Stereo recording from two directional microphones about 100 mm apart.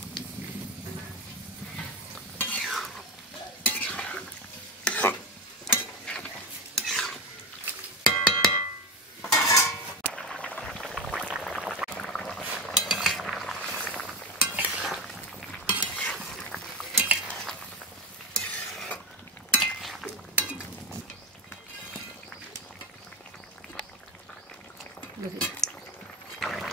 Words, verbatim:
Look at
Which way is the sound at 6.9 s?
Centre (ahead or behind).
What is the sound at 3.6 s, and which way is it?
Stir, 15° left (ahead or behind).